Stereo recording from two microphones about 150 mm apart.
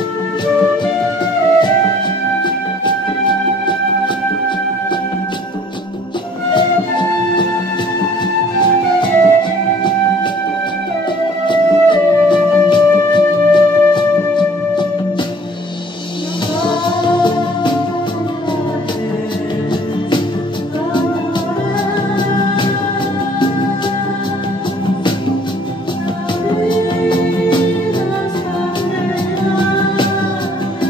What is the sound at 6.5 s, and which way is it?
Music, 30° left (ahead or behind).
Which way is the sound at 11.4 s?
30° left (ahead or behind).